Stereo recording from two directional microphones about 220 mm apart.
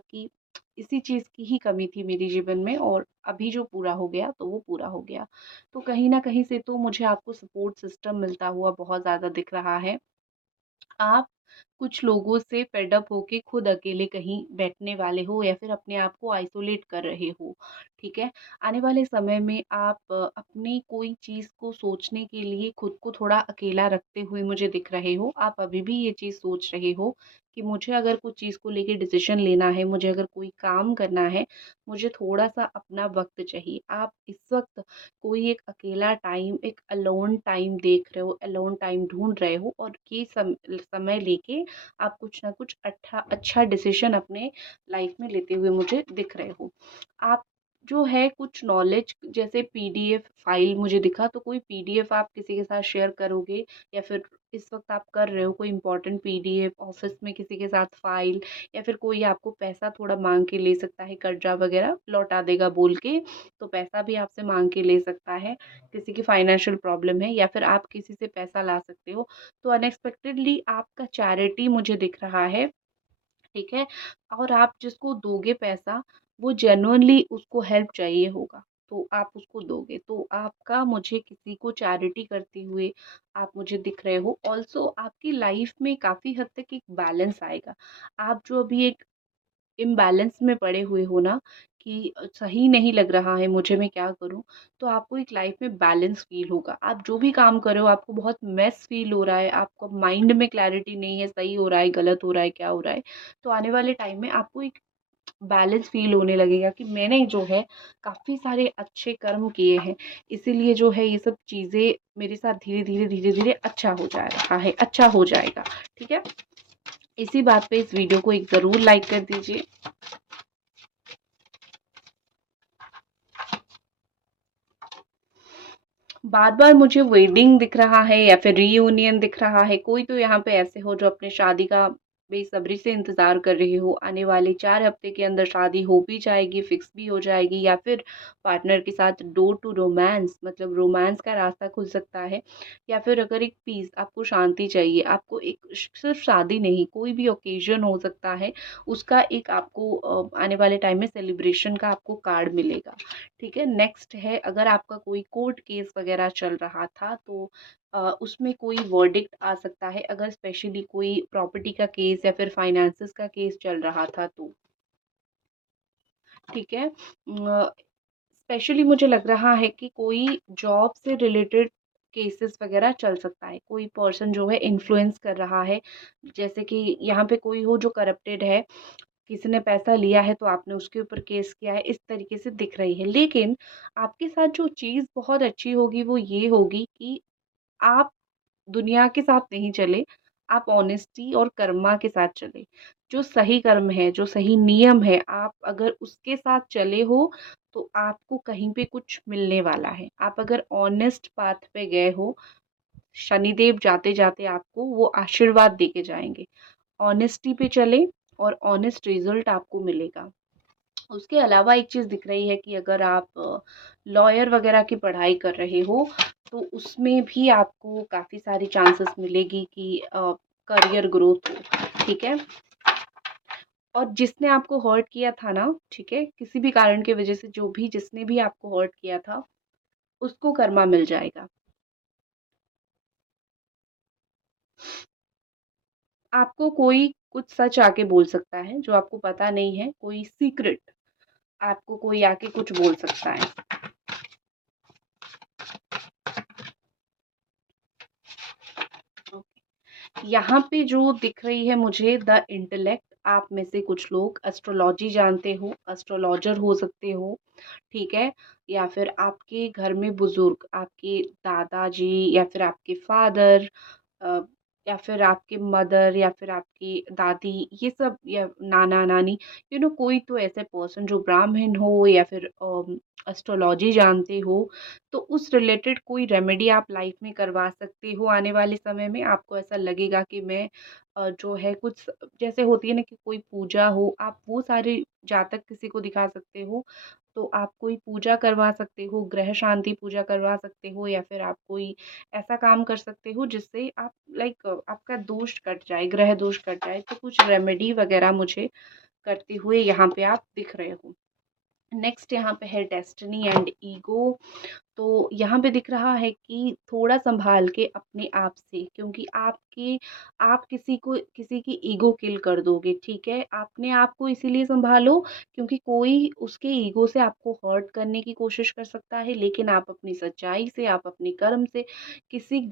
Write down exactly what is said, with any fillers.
कि इसी चीज़ की ही कमी थी मेरे जीवन में और अभी जो पूरा हो गया तो वो पूरा हो गया। तो कहीं न कहीं से तो मुझे आपको सपोर्ट सिस्टम मिलता हुआ बहुत ज़्यादा दिख रहा है। आप कुछ लोगों से फेड अप होके खुद अकेले कहीं बैठने वाले हो या फिर अपने आप को आइसोलेट कर रहे हो, ठीक है? आने वाले समय में आप अपनी कोई चीज़ को सोचने के लिए खुद को थोड़ा अकेला रखते हुए मुझे दिख रहे हो। आप अभी भी ये चीज़ सोच रहे हो कि मुझे अगर कुछ चीज़ को लेके डिसीजन लेना है, मुझे अगर कोई काम करना है, मुझे थोड़ा-सा अपना वक़्त चाहिए। आप इस वक़्त कोई एक अकेला टाइम, एक अलोन टाइम देख रहे हो, अलोन टाइम ढूँढ रहे हो और ये सम समय लेके आप कुछ ना कुछ अच्छा अच्छा डिसीजन अपने लाइफ में लेते हुए मुझे दिख रहे हो। आप जो है कुछ नॉलेज जैसे पीडीएफ फाइल मुझे दिखा, तो कोई पीडीएफ आप किसी के साथ शेयर करोगे या फिर इस वक्त आप कर रहे हो कोई इंपॉर्टेंट पीडीएफ ऑफिस में किसी के साथ फाइल, या फिर कोई आपको पैसा थोड़ा मांग के ले सकता है, कर्जा वगैरह लौटा देगा बोल के, तो पैसा भी आपसे मांग के ले सकता है। किसी की फाइनेंशियल प्रॉब्लम है या फिर आप किसी से पैसा ला सकते हो। तो अनएक्सपेक्टेडली आपका चैरिटी मुझे दिख रहा है, ठीक है? और आप जिसको दोगे पैसा वो जेन्युइनली उसको हेल्प चाहिए होगा तो आप उसको दोगे। तो आपका मुझे किसी को चैरिटी करते हुए आप मुझे दिख रहे हो। ऑल्सो आपकी लाइफ में काफ़ी हद तक एक बैलेंस आएगा। आप जो अभी एक इम्बैलेंस में पड़े हुए हो ना कि सही नहीं लग रहा है मुझे, मैं क्या करूं, तो आपको एक लाइफ में बैलेंस फील होगा। आप जो भी काम कर रहे हो आपको बहुत मेस फील हो रहा है, आपको माइंड में क्लैरिटी नहीं है, सही हो रहा है, गलत हो रहा है, क्या हो रहा है, तो आने वाले टाइम में आपको एक बैलेंस फील होने लगेगा कि मैंने जो है काफ़ी सारे अच्छे कर्म किए हैं, इसीलिए जो है ये सब चीज़ें मेरे साथ धीरे धीरे धीरे धीरे अच्छा हो जा रहा है, अच्छा हो जाएगा, ठीक है? इसी बात पे इस वीडियो को एक ज़रूर लाइक कर दीजिए। बार बार मुझे वेडिंग दिख रहा है या फिर रीयूनियन दिख रहा है। कोई तो यहाँ पे ऐसे हो जो अपने शादी का बेसब्री से इंतज़ार कर रहे हो। आने वाले चार हफ्ते के अंदर शादी हो भी जाएगी, फिक्स भी हो जाएगी, या फिर पार्टनर के साथ डोर टू रोमांस, मतलब रोमांस का रास्ता खुल सकता है। या फिर अगर एक पीस, आपको शांति चाहिए, आपको एक सिर्फ शादी नहीं कोई भी ओकेजन हो सकता है, उसका एक आपको आने वाले टाइम में सेलिब्रेशन का आपको कार्ड मिलेगा, ठीक है? नेक्स्ट है, अगर आपका कोई कोर्ट केस वगैरह चल रहा था तो Uh, उसमें कोई वर्डिक्ट आ सकता है। अगर स्पेशली कोई प्रॉपर्टी का केस या फिर फाइनेंसेस का केस चल रहा था तो ठीक है। स्पेशली मुझे लग रहा है कि कोई जॉब से रिलेटेड केसेस वगैरह चल सकता है, कोई पर्सन जो है इन्फ्लुएंस कर रहा है, जैसे कि यहाँ पे कोई हो जो करप्टेड है, किसी ने पैसा लिया है तो आपने उसके ऊपर केस किया है, इस तरीके से दिख रही है। लेकिन आपके साथ जो चीज़ बहुत अच्छी होगी वो ये होगी कि आप दुनिया के साथ नहीं चले, आप ऑनेस्टी और कर्मा के साथ चले। जो सही कर्म है, जो सही नियम है, आप अगर उसके साथ चले हो तो आपको कहीं पे कुछ मिलने वाला है। आप अगर ऑनेस्ट पाथ पे गए हो, शनिदेव जाते जाते आपको वो आशीर्वाद दे के जाएंगे। ऑनेस्टी पे चले और ऑनेस्ट रिजल्ट आपको मिलेगा। उसके अलावा एक चीज़ दिख रही है कि अगर आप लॉयर वगैरह की पढ़ाई कर रहे हो तो उसमें भी आपको काफ़ी सारी चांसेस मिलेगी कि करियर ग्रोथ हो। ठीक है। और जिसने आपको हर्ट किया था ना, ठीक है, किसी भी कारण की वजह से, जो भी जिसने भी आपको हर्ट किया था उसको कर्मा मिल जाएगा। आपको कोई कुछ सच आके बोल सकता है जो आपको पता नहीं है, कोई सीक्रेट आपको कोई आके कुछ बोल सकता है। यहाँ पे जो दिख रही है मुझे द इंटेलेक्ट, आप में से कुछ लोग एस्ट्रोलॉजी जानते हो, एस्ट्रोलॉजर हो सकते हो। ठीक है। या फिर आपके घर में बुजुर्ग, आपके दादाजी या फिर आपके फादर या फिर आपके मदर या फिर आपकी दादी, ये सब, या नाना नानी, यू नो कोई तो ऐसे पर्सन जो ब्राह्मण हो या फिर एस्ट्रोलॉजी जानते हो, तो उस रिलेटेड कोई रेमेडी आप लाइफ में करवा सकते हो। आने वाले समय में आपको ऐसा लगेगा कि मैं जो है कुछ, जैसे होती है ना कि कोई पूजा हो, आप वो सारे जातक किसी को दिखा सकते हो, तो आप कोई पूजा करवा सकते हो, ग्रह शांति पूजा करवा सकते हो, या फिर आप कोई ऐसा काम कर सकते हो जिससे आप लाइक आपका दोष कट जाए, ग्रह दोष कट जाए। तो कुछ रेमेडी वगैरह मुझे करते हुए यहाँ पे आप दिख रहे हो। नेक्स्ट यहाँ पे है डेस्टिनी एंड ईगो। तो यहाँ पे दिख रहा है कि थोड़ा संभाल के अपने आप से, क्योंकि आपके आप किसी को किसी की ईगो किल कर दोगे। ठीक है। अपने आप को इसीलिए संभालो क्योंकि कोई उसके ईगो से आपको हर्ट करने की कोशिश कर सकता है, लेकिन आप अपनी सच्चाई से, आप अपने कर्म से किसी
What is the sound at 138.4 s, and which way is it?
Speech, 40° right (ahead or behind).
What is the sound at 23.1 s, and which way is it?
Speech, 40° right (ahead or behind).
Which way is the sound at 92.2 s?
45° right (ahead or behind).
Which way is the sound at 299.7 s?
45° right (ahead or behind).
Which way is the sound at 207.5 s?
40° right (ahead or behind).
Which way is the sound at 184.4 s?
35° right (ahead or behind).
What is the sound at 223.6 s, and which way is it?
Speech, 45° right (ahead or behind).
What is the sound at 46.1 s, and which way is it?
Speech, 50° right (ahead or behind).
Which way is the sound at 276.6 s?
40° right (ahead or behind).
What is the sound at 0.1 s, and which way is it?
Speech, 40° right (ahead or behind).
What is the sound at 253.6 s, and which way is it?
A woman's voice, 40° right (ahead or behind).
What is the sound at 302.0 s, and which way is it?
Speech, 40° right (ahead or behind).